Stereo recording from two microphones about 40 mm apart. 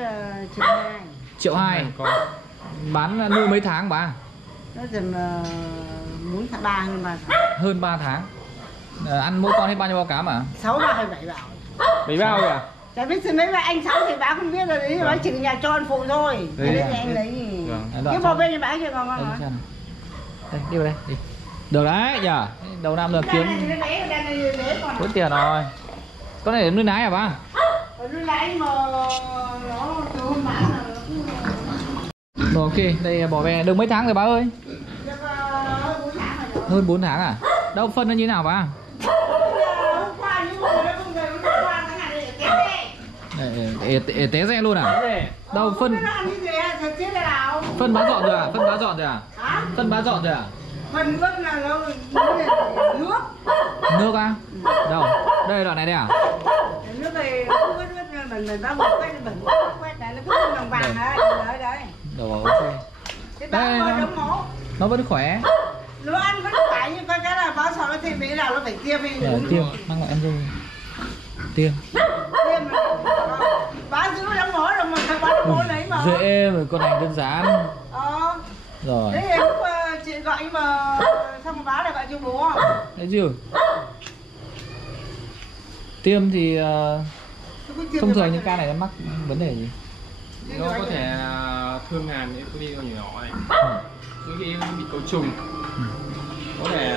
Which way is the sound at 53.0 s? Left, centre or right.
Centre.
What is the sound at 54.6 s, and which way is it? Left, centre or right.
Speech, left.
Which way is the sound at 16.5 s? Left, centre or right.
Left.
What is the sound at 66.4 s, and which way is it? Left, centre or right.
A woman's voice, centre.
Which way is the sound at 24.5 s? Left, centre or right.
Centre.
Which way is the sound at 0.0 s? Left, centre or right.
Left.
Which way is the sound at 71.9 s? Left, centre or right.
Left.